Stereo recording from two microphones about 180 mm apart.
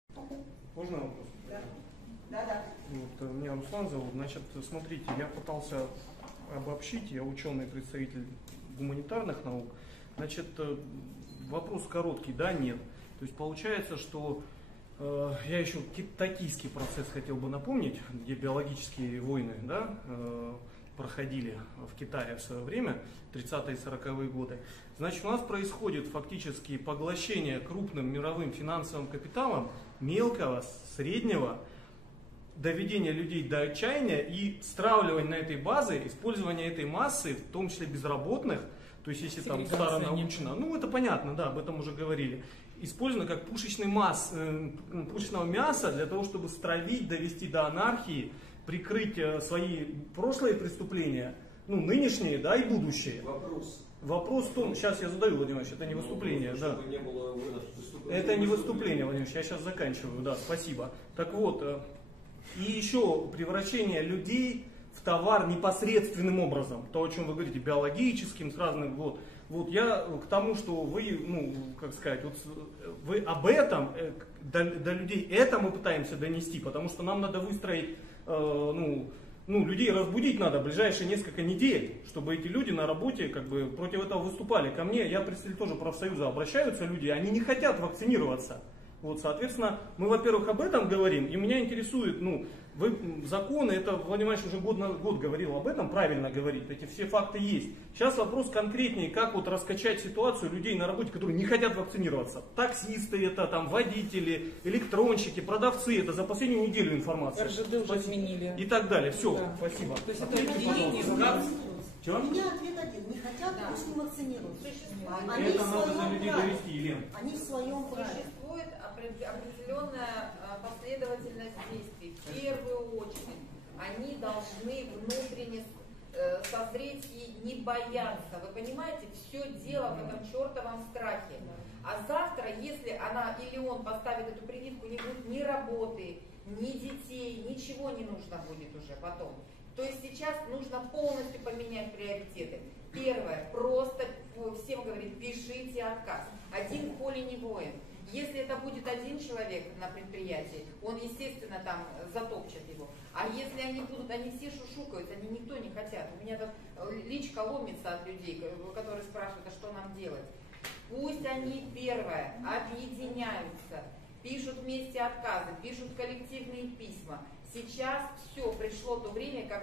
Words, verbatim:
Можно вопрос? Да. Да, да. Вот, меня Руслан зовут. Значит, смотрите, я пытался обобщить, я ученый представитель гуманитарных наук. Значит, вопрос короткий, да, нет. То есть получается, что э, я еще токийский процесс хотел бы напомнить, где биологические войны, да, э, проходили в Китае в свое время, тридцатые и сороковые годы. Значит, у нас происходит фактически поглощение крупным мировым финансовым капиталом мелкого, среднего, доведение людей до отчаяния и стравливание на этой базе, использование этой массы, в том числе безработных, то есть если там старонаучно, ну это понятно, да, об этом уже говорили, использовано как пушечный масс, э, пушечного мяса для того, чтобы стравить, довести до анархии, прикрыть э, свои прошлые преступления, ну нынешние, да, и будущие. Вопрос. Вопрос в том, сейчас я задаю, Владимир Ильич, это не выступление, да. Не было это не выступление, Владимир Ильич, я сейчас заканчиваю, да, спасибо. Так вот, э, и еще превращение людей в товар непосредственным образом, то, о чем вы говорите, биологическим, с разным, вот. Вот я к тому, что вы, ну, как сказать, вот вы об этом, до, до людей это мы пытаемся донести, потому что нам надо выстроить, э, ну, ну, людей разбудить надо в ближайшие несколько недель, чтобы эти люди на работе как бы против этого выступали. Ко мне, я представитель тоже профсоюза, обращаются люди, они не хотят вакцинироваться. Вот, соответственно, мы, во-первых, об этом говорим, и меня интересует, ну, вы законы, это Владимир Ильич уже год на год говорил об этом, правильно говорит, эти все факты есть. Сейчас вопрос конкретнее, как вот раскачать ситуацию людей на работе, которые не хотят вакцинироваться. Таксисты это, там, водители, электронщики, продавцы, это за последнюю неделю информация. эр жэ дэ уже изменили. И так далее. Все, да. Спасибо. То есть это объединение. Чего? У меня ответ один. Не хотят, да. Пусть не вакцинируются. Они это надо за людей довести, Елена. Они в своем праве. Существует определенная последовательность действий. В первую очередь они должны внутренне э, созреть и не бояться. Вы понимаете, все дело в этом чертовом страхе. А завтра, если она или он поставит эту прививку, не будет ни работы, ни детей, ничего не нужно будет уже потом. То есть сейчас нужно полностью поменять приоритеты. Первое, просто всем говорит, пишите отказ. Один в поле не воин. Если это будет один человек на предприятии, он, естественно, там затопчет его. А если они будут, они все шушукаются, они никто не хотят. У меня там личка ломится от людей, которые спрашивают, а что нам делать. Пусть они, первое, объединяются, пишут вместе отказы, пишут коллективные письма. Сейчас все, пришло то время, как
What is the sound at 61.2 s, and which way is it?
Speech, 10° left (ahead or behind).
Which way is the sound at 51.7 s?
15° left (ahead or behind).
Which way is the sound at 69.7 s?
10° left (ahead or behind).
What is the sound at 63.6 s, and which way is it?
A man's voice, 15° left (ahead or behind).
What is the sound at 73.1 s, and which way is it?
A man's voice, 5° left (ahead or behind).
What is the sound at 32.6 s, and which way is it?
A man's voice, 5° right (ahead or behind).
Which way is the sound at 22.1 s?
Centre (ahead or behind).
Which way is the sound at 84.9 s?
10° left (ahead or behind).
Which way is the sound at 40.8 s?
Centre (ahead or behind).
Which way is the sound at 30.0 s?
Centre (ahead or behind).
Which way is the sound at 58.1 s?
20° left (ahead or behind).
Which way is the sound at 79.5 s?
10° left (ahead or behind).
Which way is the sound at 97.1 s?
15° left (ahead or behind).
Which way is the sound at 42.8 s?
Centre (ahead or behind).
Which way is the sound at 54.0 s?
15° left (ahead or behind).